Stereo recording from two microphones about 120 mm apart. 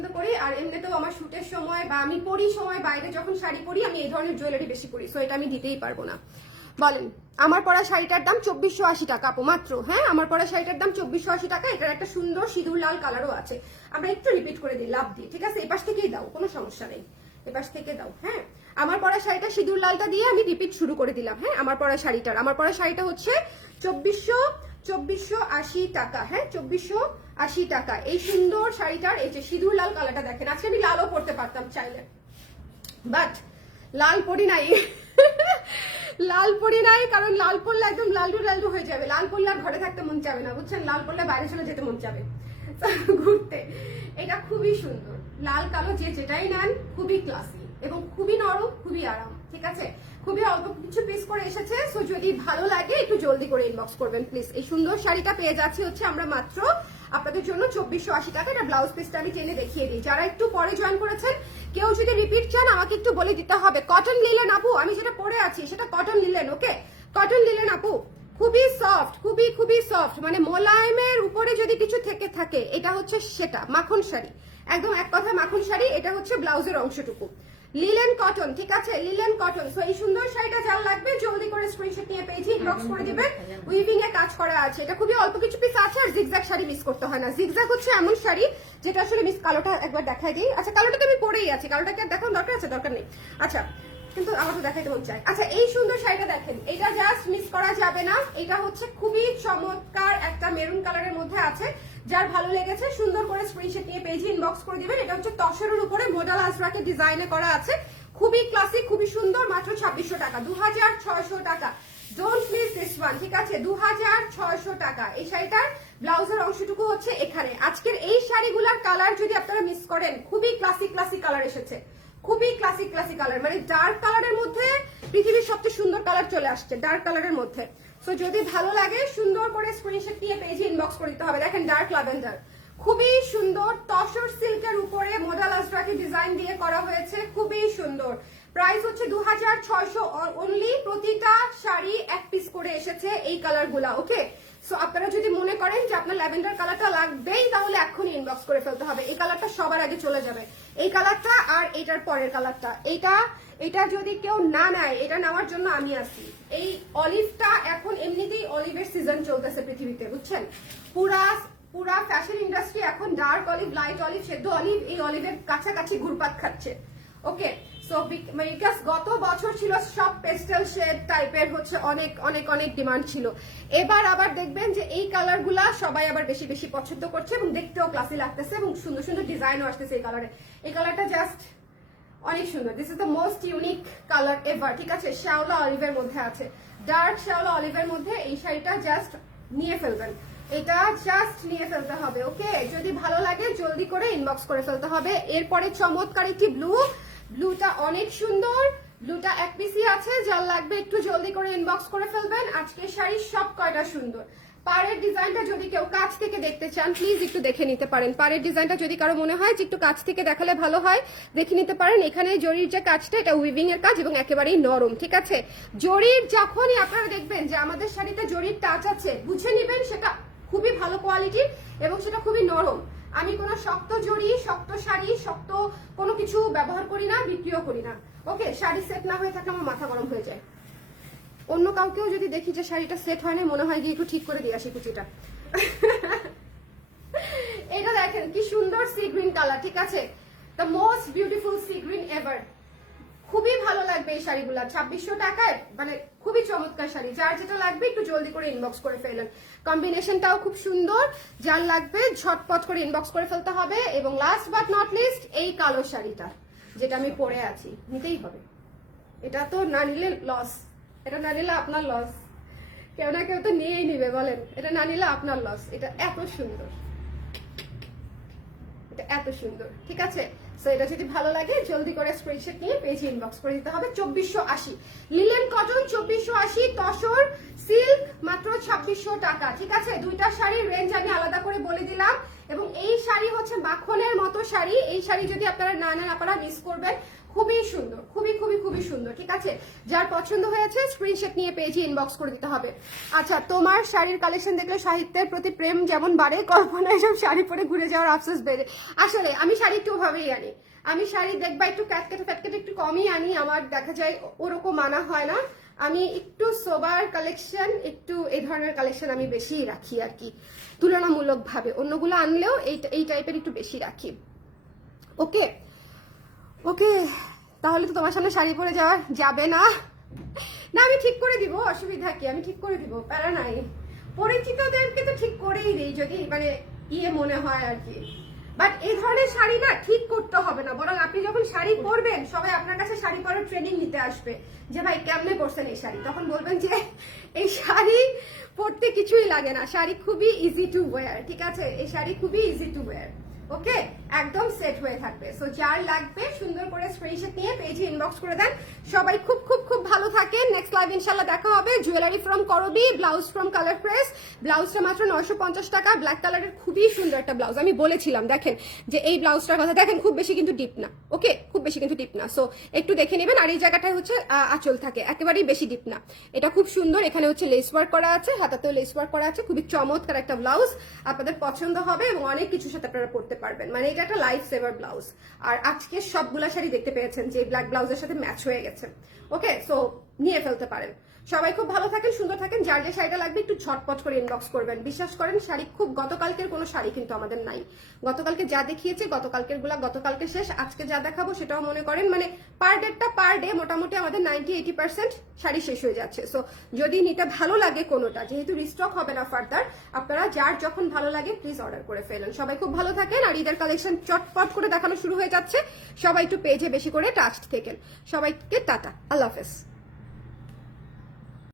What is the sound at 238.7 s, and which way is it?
A woman's voice, 25° right (ahead or behind).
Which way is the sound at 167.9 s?
25° right (ahead or behind).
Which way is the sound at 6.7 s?
30° right (ahead or behind).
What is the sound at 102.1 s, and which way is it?
A woman's voice, 30° right (ahead or behind).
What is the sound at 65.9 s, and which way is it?
A woman's voice, 30° right (ahead or behind).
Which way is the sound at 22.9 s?
35° right (ahead or behind).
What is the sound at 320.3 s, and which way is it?
A woman's voice, 35° right (ahead or behind).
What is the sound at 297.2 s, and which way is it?
A woman's voice, 25° right (ahead or behind).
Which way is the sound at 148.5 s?
30° right (ahead or behind).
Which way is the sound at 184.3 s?
25° right (ahead or behind).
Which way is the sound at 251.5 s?
30° right (ahead or behind).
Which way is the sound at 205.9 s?
25° right (ahead or behind).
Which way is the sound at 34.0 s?
30° right (ahead or behind).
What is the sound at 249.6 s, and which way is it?
A woman's voice, 30° right (ahead or behind).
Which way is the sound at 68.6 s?
25° right (ahead or behind).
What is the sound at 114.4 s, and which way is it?
A woman's voice, 25° right (ahead or behind).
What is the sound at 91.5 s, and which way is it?
A woman's voice, 30° right (ahead or behind).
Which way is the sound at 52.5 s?
25° right (ahead or behind).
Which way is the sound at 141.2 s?
25° right (ahead or behind).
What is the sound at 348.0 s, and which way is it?
A woman's voice, 20° right (ahead or behind).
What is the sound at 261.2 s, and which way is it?
A woman's voice, 30° right (ahead or behind).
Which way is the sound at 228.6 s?
20° right (ahead or behind).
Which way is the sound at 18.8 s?
30° right (ahead or behind).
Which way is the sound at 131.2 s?
25° right (ahead or behind).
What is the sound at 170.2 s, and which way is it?
A woman's voice, 25° right (ahead or behind).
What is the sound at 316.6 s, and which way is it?
A woman's voice, 30° right (ahead or behind).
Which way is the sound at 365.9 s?
40° right (ahead or behind).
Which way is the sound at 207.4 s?
35° right (ahead or behind).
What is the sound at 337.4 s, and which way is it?
A woman's voice, 30° right (ahead or behind).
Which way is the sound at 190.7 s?
25° right (ahead or behind).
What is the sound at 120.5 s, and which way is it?
A woman's voice, 25° right (ahead or behind).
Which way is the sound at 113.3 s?
25° right (ahead or behind).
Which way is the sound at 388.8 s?
30° right (ahead or behind).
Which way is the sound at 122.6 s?
25° right (ahead or behind).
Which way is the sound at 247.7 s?
25° right (ahead or behind).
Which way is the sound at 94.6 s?
25° right (ahead or behind).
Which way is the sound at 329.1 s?
15° right (ahead or behind).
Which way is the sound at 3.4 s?
25° right (ahead or behind).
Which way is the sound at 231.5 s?
25° right (ahead or behind).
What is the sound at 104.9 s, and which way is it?
A woman's voice, 25° right (ahead or behind).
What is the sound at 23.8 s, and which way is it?
A woman's voice, 25° right (ahead or behind).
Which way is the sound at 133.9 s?
25° right (ahead or behind).